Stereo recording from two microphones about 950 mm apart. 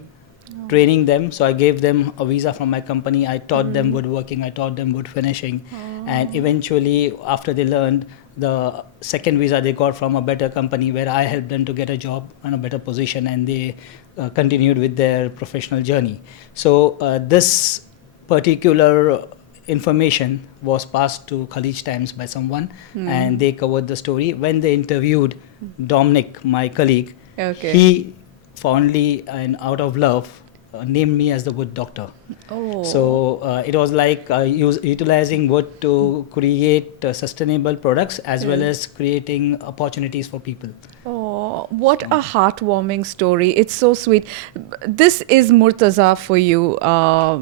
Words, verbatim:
oh. training them. So I gave them a visa from my company. I taught mm. them woodworking. I taught them wood finishing. Oh. And eventually, after they learned, the second visa they got from a better company where I helped them to get a job and a better position, and they uh, continued with their professional journey. So uh, this particular information was passed to Khaleej Times by someone, mm. and they covered the story. When they interviewed Dominic, my colleague, okay. he fondly and out of love Uh, named me as the wood doctor. Oh. So uh, it was like uh, use, utilizing wood to create uh, sustainable products as mm. well as creating opportunities for people. Oh, what a heartwarming story. It's so sweet. This is Murtaza for you. Uh,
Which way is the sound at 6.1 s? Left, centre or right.
Left.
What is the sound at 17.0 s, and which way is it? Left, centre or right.
Speech, left.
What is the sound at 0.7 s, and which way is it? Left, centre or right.
Speech, left.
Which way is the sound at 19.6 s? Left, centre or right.
Left.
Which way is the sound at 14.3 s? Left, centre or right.
Left.